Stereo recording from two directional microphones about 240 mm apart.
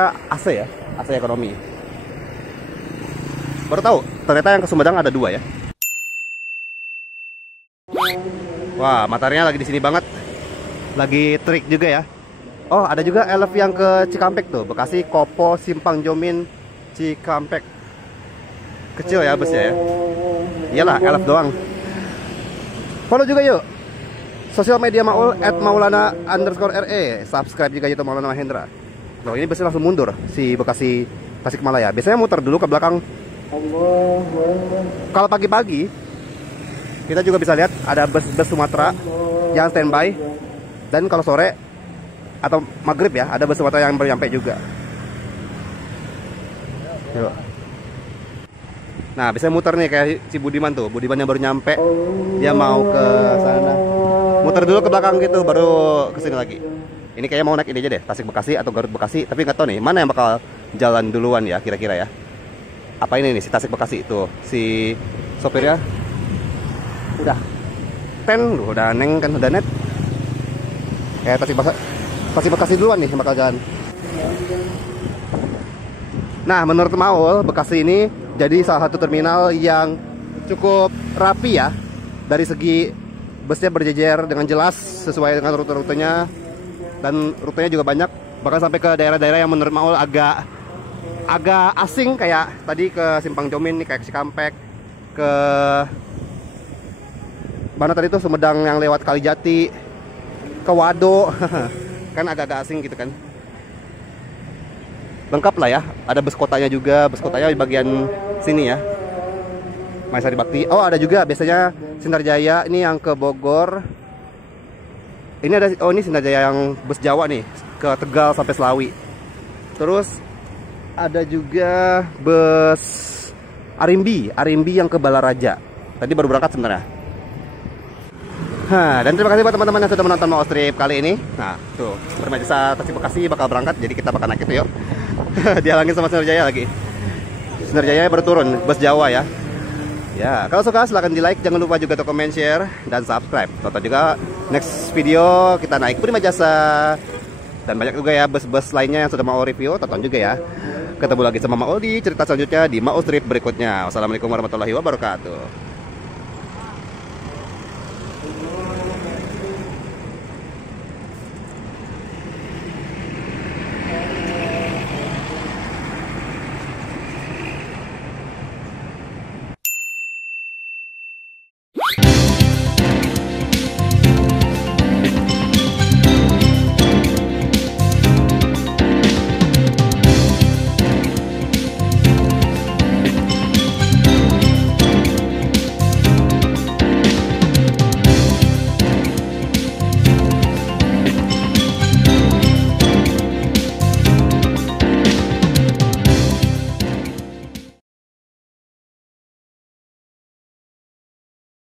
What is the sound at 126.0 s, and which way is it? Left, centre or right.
Speech, centre.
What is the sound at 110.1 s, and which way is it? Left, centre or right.
A man's voice, centre.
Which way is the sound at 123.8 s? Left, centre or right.
Centre.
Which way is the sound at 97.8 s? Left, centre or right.
Centre.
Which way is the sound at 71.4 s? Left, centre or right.
Centre.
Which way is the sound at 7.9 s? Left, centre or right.
Centre.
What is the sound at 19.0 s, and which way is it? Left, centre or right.
A man's voice, centre.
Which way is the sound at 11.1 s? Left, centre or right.
Left.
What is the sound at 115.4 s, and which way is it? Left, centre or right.
Speech, centre.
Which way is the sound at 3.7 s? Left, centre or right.
Centre.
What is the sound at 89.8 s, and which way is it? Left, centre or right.
Speech, left.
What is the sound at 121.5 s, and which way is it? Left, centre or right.
Speech, centre.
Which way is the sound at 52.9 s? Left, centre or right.
Centre.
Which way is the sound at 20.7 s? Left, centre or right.
Centre.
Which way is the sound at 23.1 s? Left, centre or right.
Centre.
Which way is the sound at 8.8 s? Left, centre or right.
Centre.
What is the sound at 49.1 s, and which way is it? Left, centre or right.
Speech, centre.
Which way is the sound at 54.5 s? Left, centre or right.
Centre.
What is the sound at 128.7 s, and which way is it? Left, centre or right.
Speech, centre.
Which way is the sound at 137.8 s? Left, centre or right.
Centre.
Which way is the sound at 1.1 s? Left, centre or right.
Centre.